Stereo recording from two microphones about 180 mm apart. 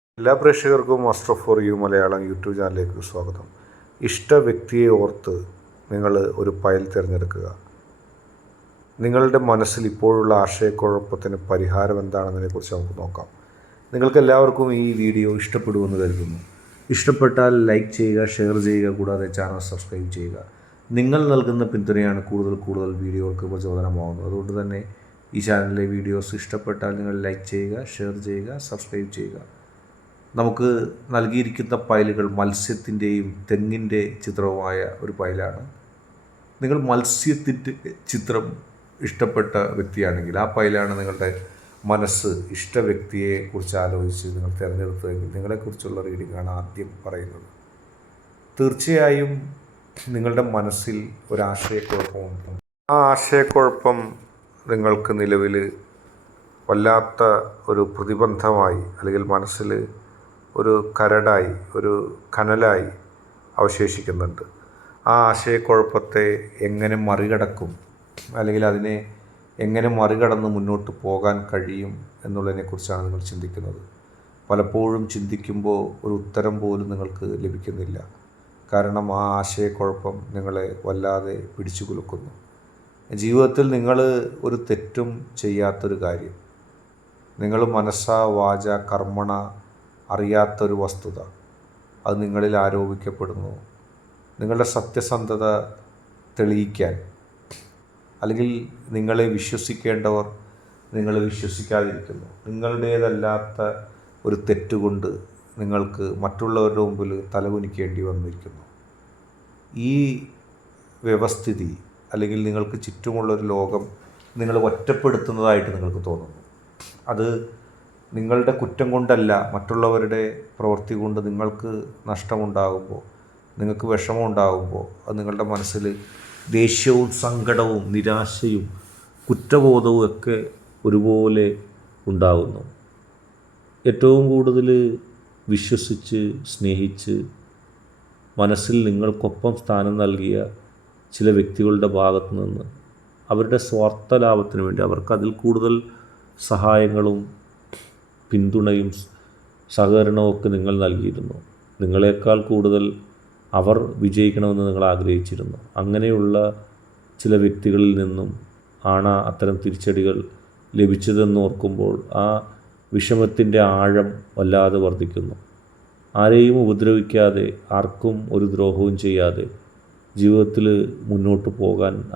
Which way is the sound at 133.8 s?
20° right (ahead or behind).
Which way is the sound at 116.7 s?
5° right (ahead or behind).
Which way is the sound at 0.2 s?
15° right (ahead or behind).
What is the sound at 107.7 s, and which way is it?
Speech, centre (ahead or behind).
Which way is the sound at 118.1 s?
5° right (ahead or behind).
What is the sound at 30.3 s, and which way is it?
A man's voice, 5° left (ahead or behind).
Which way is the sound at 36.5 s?
Centre (ahead or behind).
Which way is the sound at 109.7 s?
Centre (ahead or behind).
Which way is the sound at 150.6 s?
25° right (ahead or behind).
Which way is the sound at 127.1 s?
10° right (ahead or behind).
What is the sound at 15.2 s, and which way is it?
Speech, 35° right (ahead or behind).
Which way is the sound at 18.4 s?
5° left (ahead or behind).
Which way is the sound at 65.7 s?
15° right (ahead or behind).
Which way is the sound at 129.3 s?
20° right (ahead or behind).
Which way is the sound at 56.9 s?
20° right (ahead or behind).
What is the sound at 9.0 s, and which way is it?
A man's voice, 10° right (ahead or behind).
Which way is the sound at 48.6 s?
10° right (ahead or behind).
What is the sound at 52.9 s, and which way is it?
Speech, 10° right (ahead or behind).